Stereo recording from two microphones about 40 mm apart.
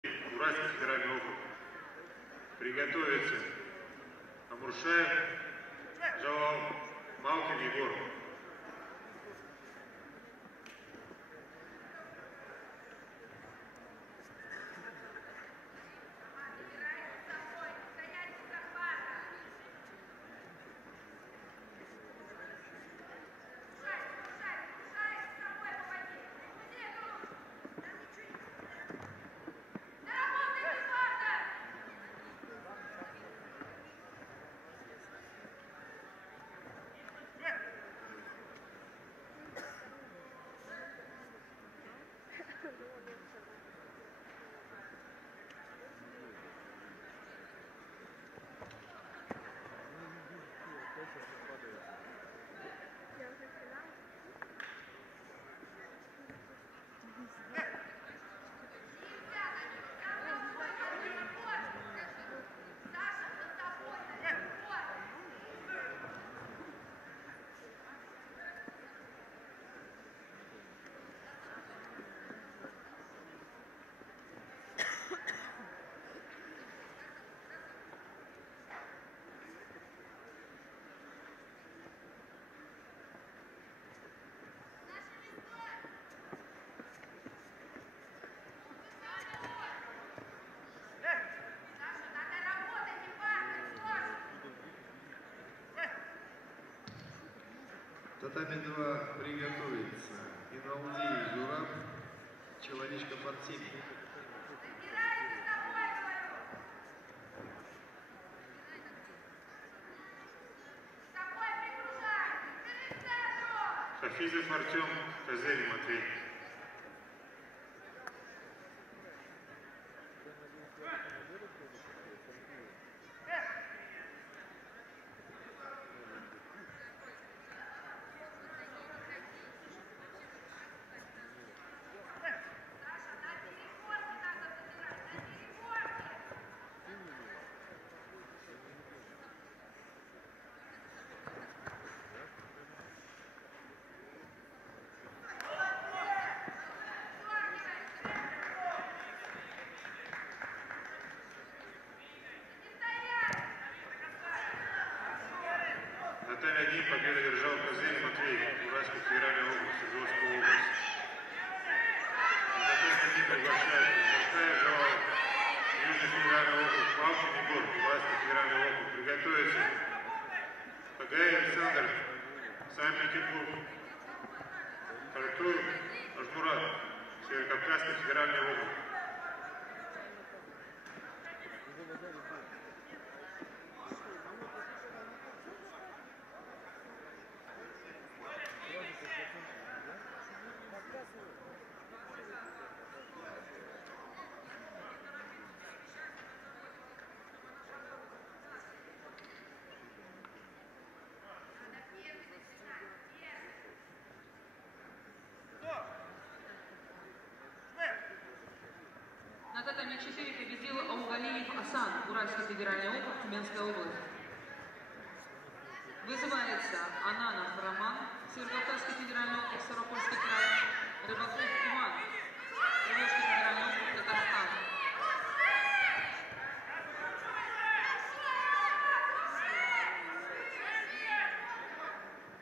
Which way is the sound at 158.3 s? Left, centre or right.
Centre.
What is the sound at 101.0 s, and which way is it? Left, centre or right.
A man's voice, centre.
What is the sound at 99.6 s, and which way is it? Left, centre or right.
A man's voice, centre.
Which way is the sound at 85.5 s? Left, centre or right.
Centre.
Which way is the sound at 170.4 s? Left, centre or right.
Right.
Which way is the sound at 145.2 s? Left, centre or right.
Right.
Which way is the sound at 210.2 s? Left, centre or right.
Centre.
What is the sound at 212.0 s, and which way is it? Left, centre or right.
A man's voice, left.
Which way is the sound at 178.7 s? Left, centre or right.
Centre.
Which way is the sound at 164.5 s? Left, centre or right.
Centre.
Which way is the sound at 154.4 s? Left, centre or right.
Right.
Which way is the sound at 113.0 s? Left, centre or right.
Right.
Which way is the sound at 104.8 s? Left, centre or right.
Centre.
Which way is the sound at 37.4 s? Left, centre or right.
Centre.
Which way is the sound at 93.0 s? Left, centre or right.
Centre.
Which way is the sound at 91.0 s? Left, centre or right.
Centre.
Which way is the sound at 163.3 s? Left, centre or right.
Centre.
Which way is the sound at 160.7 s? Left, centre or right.
Right.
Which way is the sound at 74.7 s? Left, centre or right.
Left.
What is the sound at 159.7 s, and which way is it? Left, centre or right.
Fowl, centre.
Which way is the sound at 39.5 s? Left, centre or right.
Left.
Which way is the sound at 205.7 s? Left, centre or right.
Centre.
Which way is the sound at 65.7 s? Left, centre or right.
Left.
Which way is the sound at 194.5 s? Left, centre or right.
Right.